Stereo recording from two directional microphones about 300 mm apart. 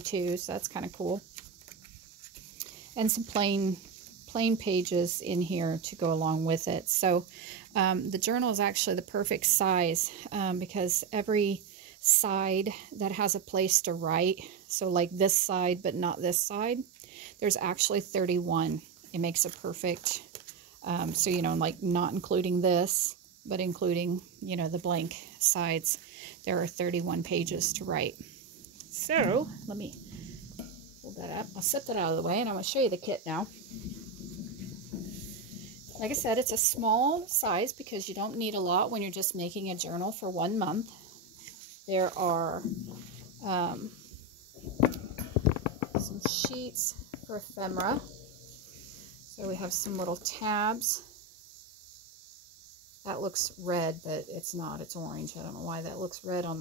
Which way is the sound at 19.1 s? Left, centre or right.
Right.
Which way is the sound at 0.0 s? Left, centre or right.
Centre.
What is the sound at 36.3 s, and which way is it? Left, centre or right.
A woman's voice, centre.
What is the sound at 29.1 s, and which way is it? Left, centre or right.
A woman's voice, centre.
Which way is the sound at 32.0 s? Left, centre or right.
Right.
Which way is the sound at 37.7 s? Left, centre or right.
Centre.